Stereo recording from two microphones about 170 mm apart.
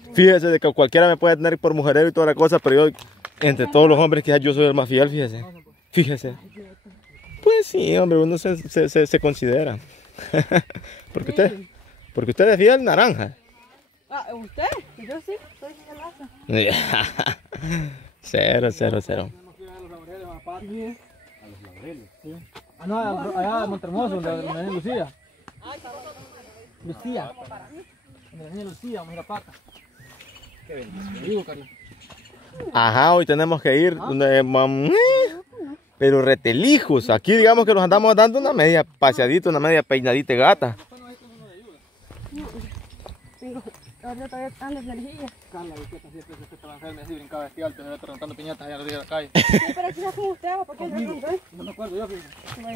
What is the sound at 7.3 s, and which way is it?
Speech, 35° left (ahead or behind).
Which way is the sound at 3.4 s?
35° left (ahead or behind).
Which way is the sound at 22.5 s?
5° left (ahead or behind).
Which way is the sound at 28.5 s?
20° left (ahead or behind).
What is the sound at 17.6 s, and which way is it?
Speech, 45° left (ahead or behind).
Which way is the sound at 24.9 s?
10° left (ahead or behind).